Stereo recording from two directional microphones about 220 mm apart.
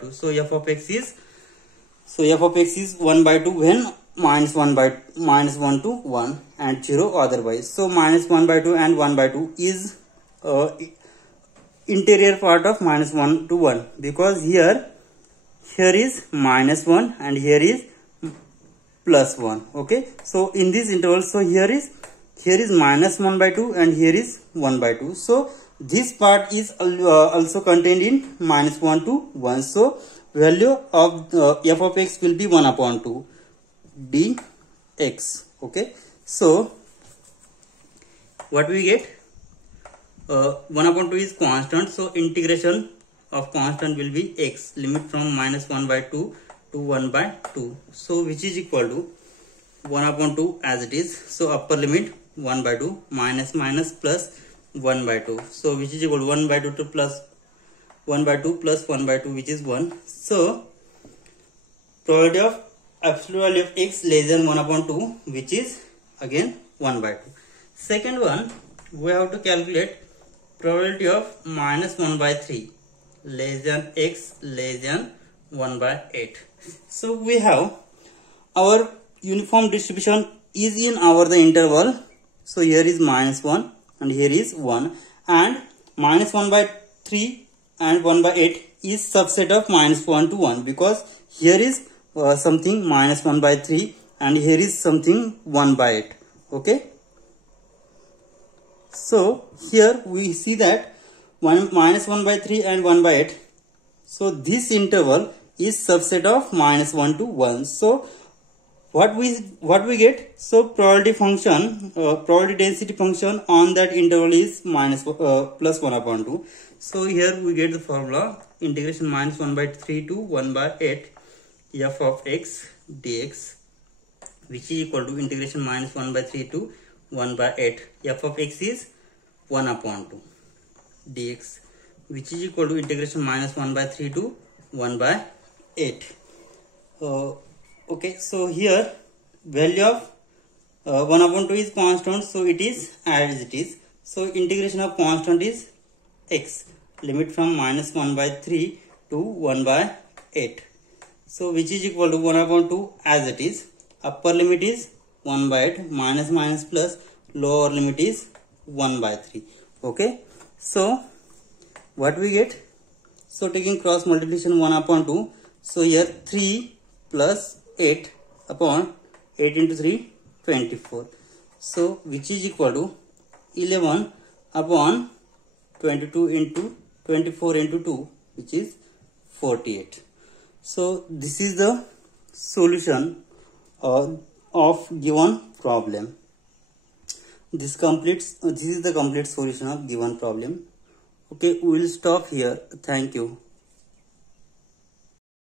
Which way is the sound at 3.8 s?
15° left (ahead or behind).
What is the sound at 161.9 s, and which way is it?
Speech, 15° left (ahead or behind).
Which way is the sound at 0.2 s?
55° left (ahead or behind).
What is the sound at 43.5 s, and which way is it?
Speech, 50° left (ahead or behind).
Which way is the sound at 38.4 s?
55° left (ahead or behind).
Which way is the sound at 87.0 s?
25° left (ahead or behind).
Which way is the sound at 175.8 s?
25° left (ahead or behind).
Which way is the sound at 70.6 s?
60° left (ahead or behind).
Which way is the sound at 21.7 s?
15° left (ahead or behind).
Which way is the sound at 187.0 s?
15° left (ahead or behind).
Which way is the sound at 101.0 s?
20° left (ahead or behind).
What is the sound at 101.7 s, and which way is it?
Speech, 20° left (ahead or behind).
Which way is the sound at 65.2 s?
40° left (ahead or behind).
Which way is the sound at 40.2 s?
50° left (ahead or behind).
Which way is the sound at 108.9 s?
30° left (ahead or behind).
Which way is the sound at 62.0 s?
40° left (ahead or behind).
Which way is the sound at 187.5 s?
25° left (ahead or behind).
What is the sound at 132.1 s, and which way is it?
Speech, 50° left (ahead or behind).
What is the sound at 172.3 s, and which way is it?
Speech, 20° left (ahead or behind).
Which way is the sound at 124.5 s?
50° left (ahead or behind).